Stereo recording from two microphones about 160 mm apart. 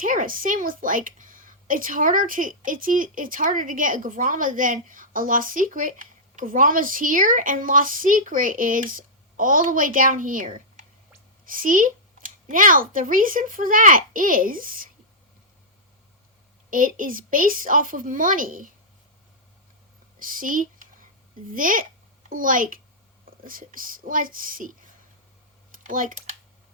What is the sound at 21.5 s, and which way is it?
A woman's voice, 60° right (ahead or behind).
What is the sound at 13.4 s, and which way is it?
A child's voice, 60° right (ahead or behind).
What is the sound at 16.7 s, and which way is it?
A woman's voice, 60° right (ahead or behind).